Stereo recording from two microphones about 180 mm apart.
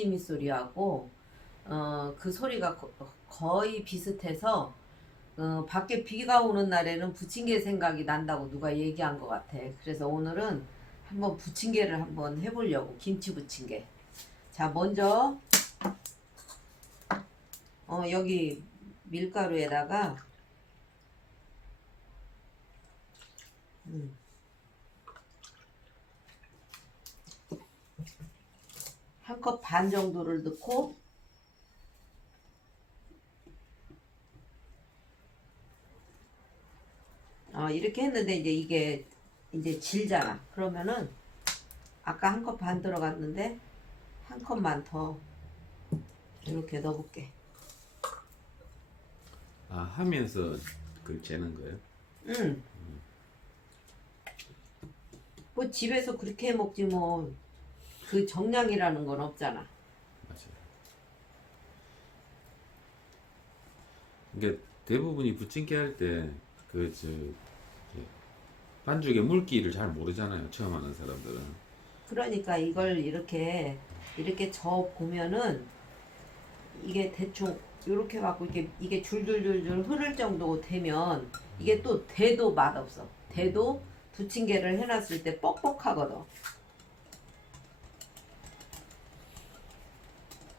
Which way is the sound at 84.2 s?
5° left (ahead or behind).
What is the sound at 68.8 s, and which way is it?
Speech, 40° left (ahead or behind).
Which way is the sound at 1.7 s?
5° left (ahead or behind).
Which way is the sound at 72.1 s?
5° left (ahead or behind).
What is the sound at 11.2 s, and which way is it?
Speech, centre (ahead or behind).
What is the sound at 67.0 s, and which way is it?
Speech, 35° left (ahead or behind).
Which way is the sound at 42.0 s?
5° left (ahead or behind).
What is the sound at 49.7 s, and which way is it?
Speech, 35° left (ahead or behind).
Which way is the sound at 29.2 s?
5° left (ahead or behind).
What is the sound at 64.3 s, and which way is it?
Speech, 35° left (ahead or behind).